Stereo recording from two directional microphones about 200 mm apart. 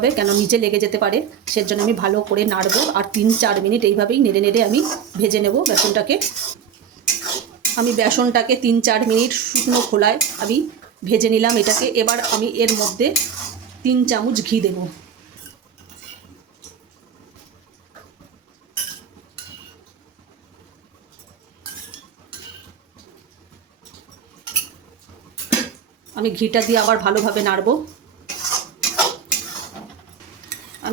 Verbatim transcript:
কেন নিচে লেগে যেতে পারে, সেজন্য আমি ভালো করে নাড়বো আর তিন চার মিনিট এইভাবেই নেড়ে নেড়ে আমি ভেজে নেব বেসনটাকে। আমি বেসনটাকে তিন চার মিনিট শুকনো খোলায় আমি ভেজে নিলাম এটাকে। এবার আমি এর মধ্যে তিন চামচ ঘি দেব। আমি ঘিটা দিয়ে আবার ভালোভাবে নাড়বো।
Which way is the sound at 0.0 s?
50° right (ahead or behind).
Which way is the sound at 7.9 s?
45° right (ahead or behind).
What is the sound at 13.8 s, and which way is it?
Speech, 40° right (ahead or behind).